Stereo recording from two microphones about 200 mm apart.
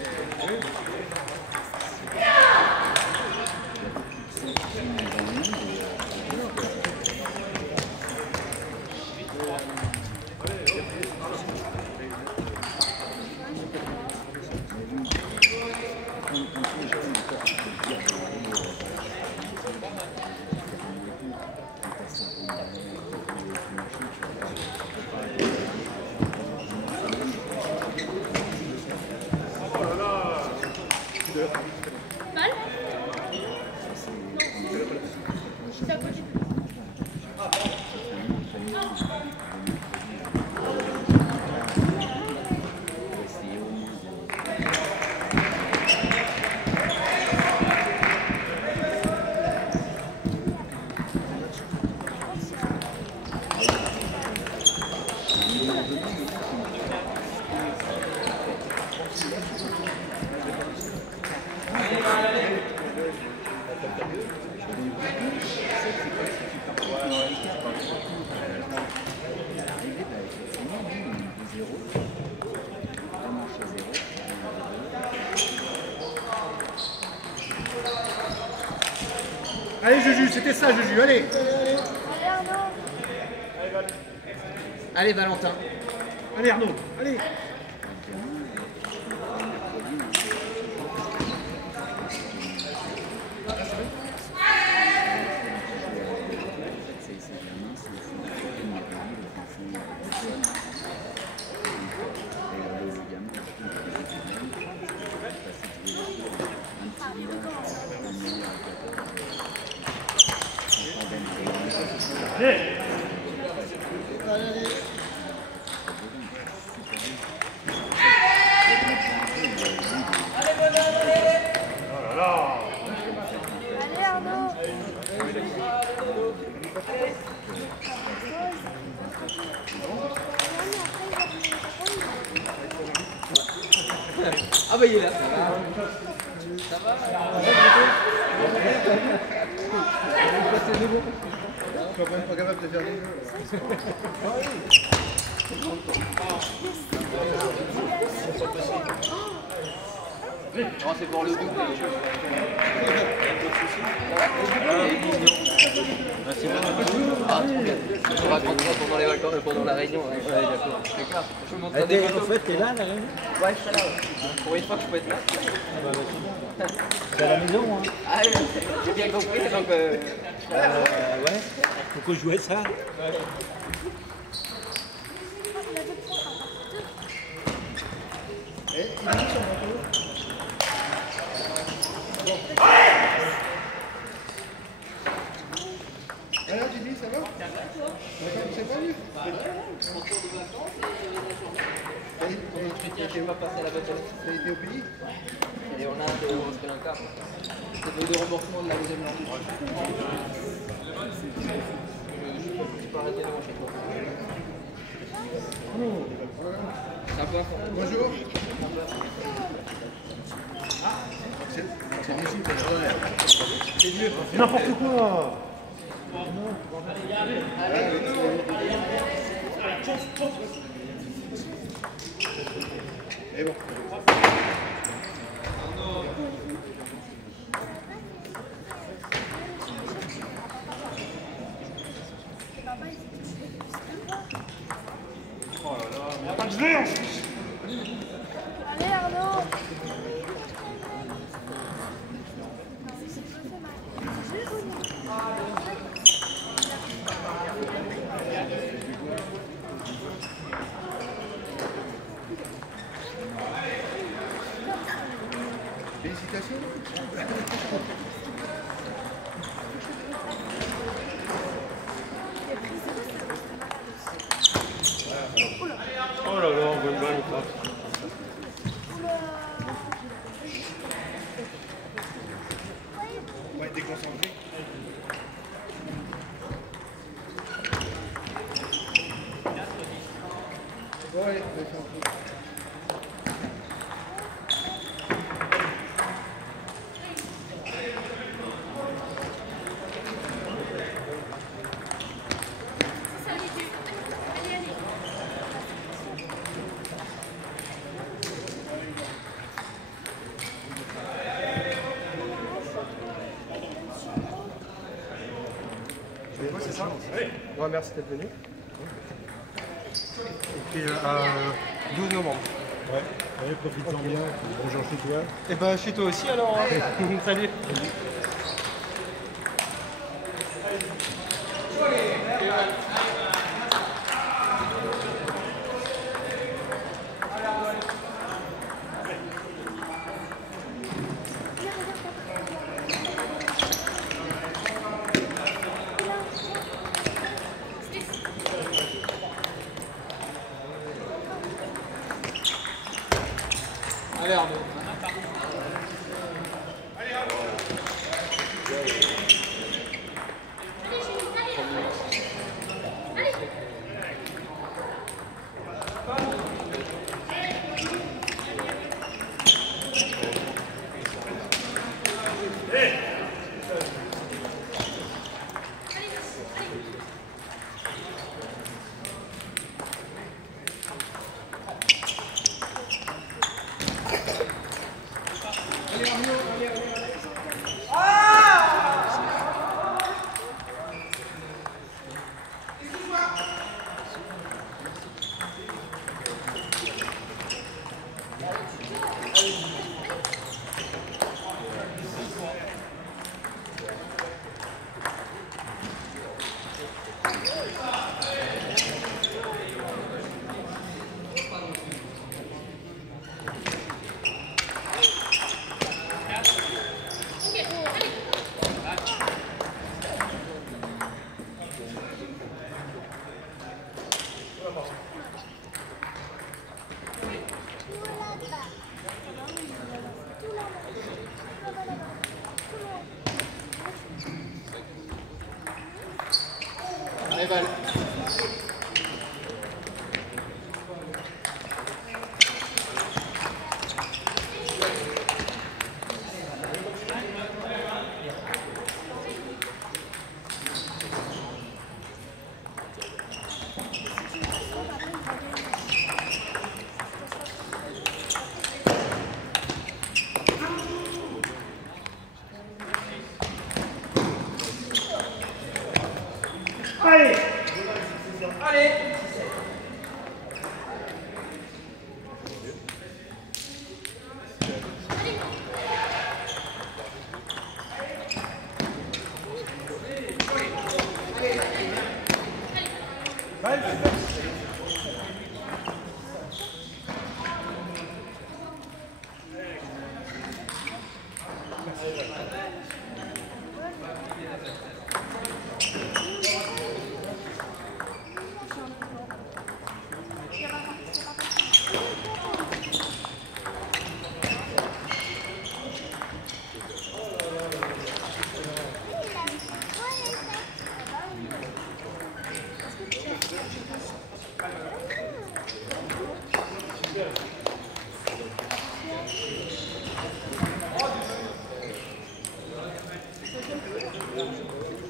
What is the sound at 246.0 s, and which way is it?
Basketball bounce, 10° right (ahead or behind).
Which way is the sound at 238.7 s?
15° left (ahead or behind).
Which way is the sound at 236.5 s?
Centre (ahead or behind).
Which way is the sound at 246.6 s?
15° left (ahead or behind).